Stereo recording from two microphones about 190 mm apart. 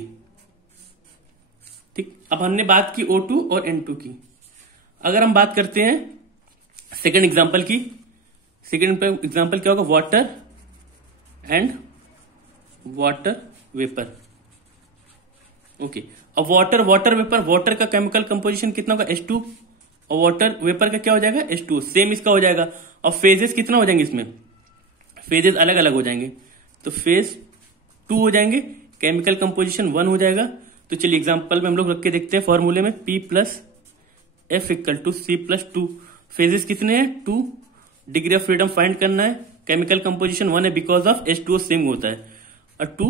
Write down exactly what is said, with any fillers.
ठीक, अब हमने बात की ओ टू और एन टू की। अगर हम बात करते हैं सेकेंड एग्जाम्पल की, सेकेंड एग्जाम्पल क्या होगा, water and water vapour. Okay, अब वाटर वाटर वेपर, वाटर का केमिकल कंपोजिशन कितना होगा, एच टू, और वाटर वेपर का क्या हो जाएगा, एच टू, सेम इसका हो जाएगा। और फेजेस कितना हो जाएंगे, इसमें फेजेस अलग अलग हो जाएंगे, तो फेज टू हो जाएंगे, केमिकल कंपोजिशन वन हो जाएगा। तो चलिए एग्जांपल में हम लोग रख के देखते हैं फॉर्मूले में, P plus F equal to C plus two. Phases कितने हैं, to, degree of freedom find करना है, केमिकल कंपोजिशन वन है because of H two O same होता है, और टू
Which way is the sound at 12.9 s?
50° right (ahead or behind).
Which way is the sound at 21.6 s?
55° right (ahead or behind).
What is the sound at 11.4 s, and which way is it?
Speech, 50° right (ahead or behind).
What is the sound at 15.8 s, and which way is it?
Speech, 50° right (ahead or behind).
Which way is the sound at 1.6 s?
50° right (ahead or behind).